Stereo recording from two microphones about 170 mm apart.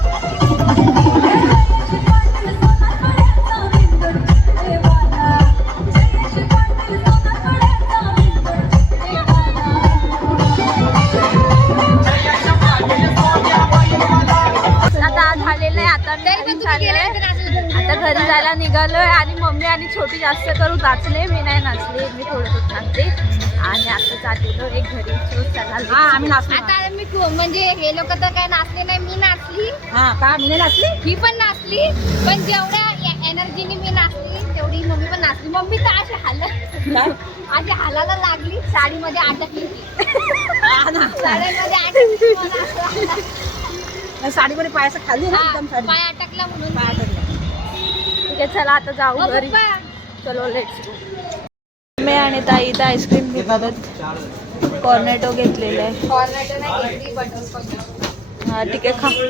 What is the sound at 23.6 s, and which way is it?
Speech, centre (ahead or behind).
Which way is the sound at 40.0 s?
10° left (ahead or behind).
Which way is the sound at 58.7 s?
10° right (ahead or behind).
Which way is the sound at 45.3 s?
25° left (ahead or behind).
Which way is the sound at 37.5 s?
25° left (ahead or behind).